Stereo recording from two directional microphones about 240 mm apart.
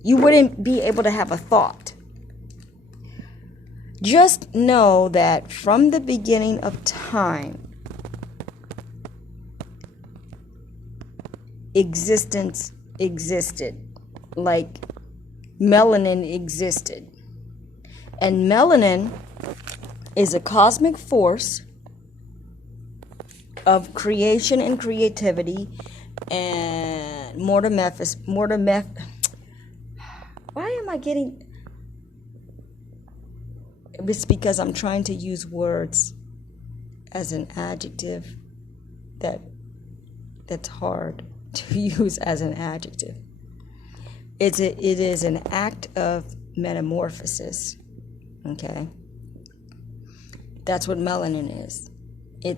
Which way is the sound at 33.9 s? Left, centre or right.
Centre.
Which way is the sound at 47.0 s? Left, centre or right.
Centre.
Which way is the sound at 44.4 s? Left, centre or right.
Left.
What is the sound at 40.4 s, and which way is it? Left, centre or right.
Speech, centre.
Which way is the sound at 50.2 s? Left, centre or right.
Centre.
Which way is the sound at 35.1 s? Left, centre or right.
Left.